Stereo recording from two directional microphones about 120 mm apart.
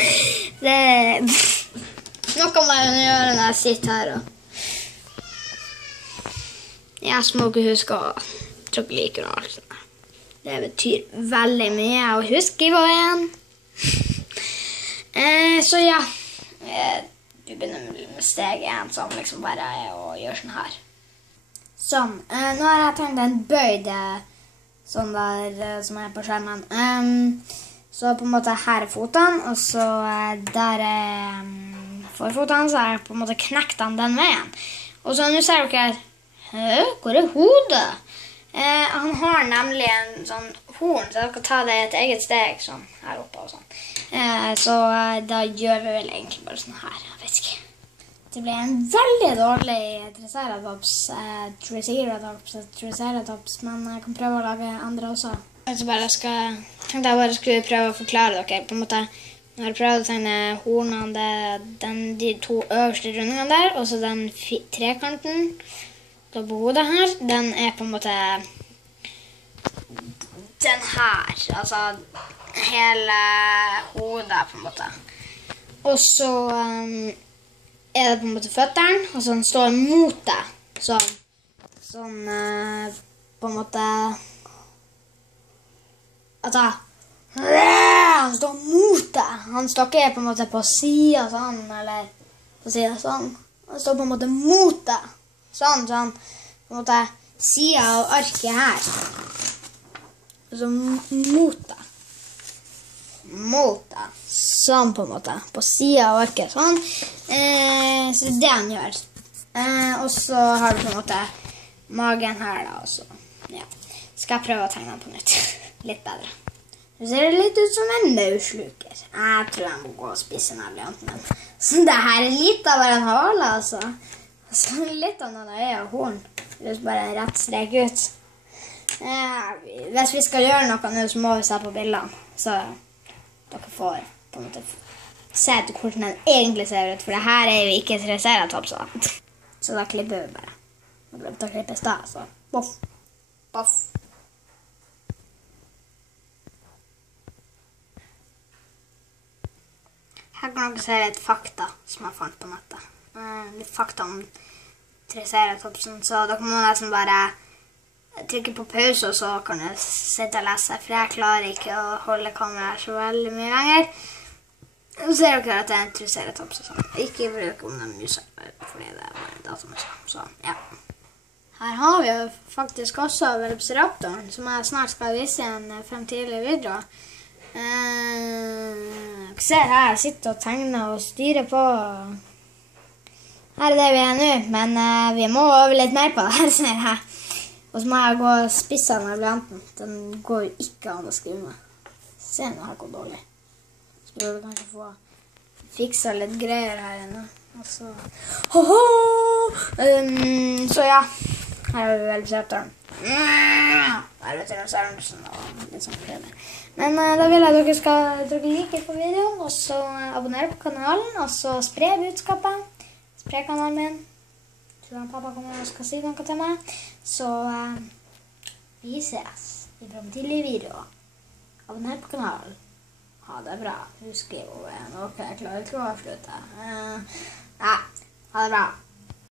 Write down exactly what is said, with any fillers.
det, Nå kan man jo gjøre når jeg sitter her. Og... Jeg smaker husk og trykker liker og alt sånt. Det betyr veldig mye å huske i veien. Eh, så ja, eh, du begynner med steg en, som liksom bare er å gjøre sånn her. Sånn, eh, nå har jeg tegnet en bøyd sånn der eh, som er på skjermen. Um, så på en måte her er fotene, og så eh, der er um, forfotene, så har jeg på en måte knekt den den veien. Og så nå ser dere, hæ, hvor er hodet? Eh, han har nemlig en sånn horn, så jeg kan ta det i et eget steg, sånn her oppe og sånn. Eh, så eh, da gjør vi vel egentlig bare sånn her, jeg vet ikke. Det ble en veldig dårlig Triceratops, eh, Triceratops, Triceratops, men jeg kan prøve å lage andre også. Jeg bare skal, tenkte jeg bare skulle prøve å forklare dere, på en måte, når jeg prøvde å tegne hornene, den, de to øverste rundingene der, og så den trekanten, på hodet her, den er på en måte den her, altså hele hodet på en måte. Og så um, er det på en måte føtteren, og så den står mot det, sånn, sånn uh, på en måte, altså, han står mot det, han står ikke på en måte på siden sånn, eller på siden sånn, han står på en måte mot det. Sånn, sånn, på en måte, siden av arket her. Altså, mot det. Mot det. Sånn, på en måte. På siden av arket, sånn. Eh, så det er det han gjør. Eh, og så har du på en måte magen her, da, og så, ja. Skal jeg prøve å tegne den på nytt. Litt bedre. Så ser det litt ut som en mausluker. Jeg tror jeg må gå og spise den varianten. Så det her er litt av en hale, altså. Så litt av noen øye og horn. Det er bare en rett strek ut. Eh, hvis vi skal gjøre noe nå, så må vi se på bildene. Så dere får på en måte se til hvordan den egentlig ser ut. For det her er jo ikke Triceratops. Så da klipper vi bare. Da klippes da, så boff, boff. Her kan dere se litt fakta som jeg fant på nettet. Litt fakta om Triceratopsen, så dere må nesten bare trykke på pause, og så kan du sitte og lese, for jeg klarer ikke å holde kameraet så veldig mye lenger. Så ser dere at det er en Triceratops og sånn. Ikke bruk om den musa, fordi det er bare datamusa, så ja. Her har vi jo faktisk også Velociraptoren, som jeg snart skal vise i en fremtidig video. Uh, ser her, jeg sitter og tegner og styrer på. Her er det vi er nå, men uh, vi må øve litt mer på det her, ser jeg. Og så må jeg gå og spisse den varianten. Den går jo ikke an å skrive med. Se nå her går dårlig. Så burde vi kanskje få fiksa litt greier her inne. Og så... Hoho! Um, så ja, her har vi Velociraptoren. Her er Tyrannosaurus og litt sånn flere. Men uh, da vil jeg at dere skal trykke like på videoen, og så uh, abonnere på kanalen, og så spre budskapet. Spre kanalen min. Tror han pappa kommer og skal si noe til meg. Så uh, vi ses i fremtidige videoer. Abonner på kanalen. Ha det bra. Husk å være ok, jeg klarer ikke å avslutte. Uh, ja, ha det bra.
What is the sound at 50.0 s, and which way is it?
A woman's voice, 25° right (ahead or behind).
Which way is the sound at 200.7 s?
25° right (ahead or behind).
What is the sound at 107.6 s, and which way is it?
Speech, 50° right (ahead or behind).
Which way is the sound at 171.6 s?
10° right (ahead or behind).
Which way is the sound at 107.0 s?
65° right (ahead or behind).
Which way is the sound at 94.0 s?
15° right (ahead or behind).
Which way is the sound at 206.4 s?
15° right (ahead or behind).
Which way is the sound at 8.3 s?
15° right (ahead or behind).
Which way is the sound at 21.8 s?
20° right (ahead or behind).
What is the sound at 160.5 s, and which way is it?
A woman's voice, 15° right (ahead or behind).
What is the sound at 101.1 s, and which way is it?
Speech, 50° right (ahead or behind).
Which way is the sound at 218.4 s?
20° right (ahead or behind).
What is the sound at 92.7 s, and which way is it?
A child's voice, 10° right (ahead or behind).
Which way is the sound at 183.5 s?
15° right (ahead or behind).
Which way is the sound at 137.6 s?
10° right (ahead or behind).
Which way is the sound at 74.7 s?
15° right (ahead or behind).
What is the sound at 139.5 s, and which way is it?
Speech, 30° right (ahead or behind).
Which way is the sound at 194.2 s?
30° right (ahead or behind).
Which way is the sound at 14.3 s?
25° right (ahead or behind).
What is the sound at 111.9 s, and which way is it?
A child's voice, 15° right (ahead or behind).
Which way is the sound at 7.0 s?
15° right (ahead or behind).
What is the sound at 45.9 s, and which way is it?
A woman's voice, 10° right (ahead or behind).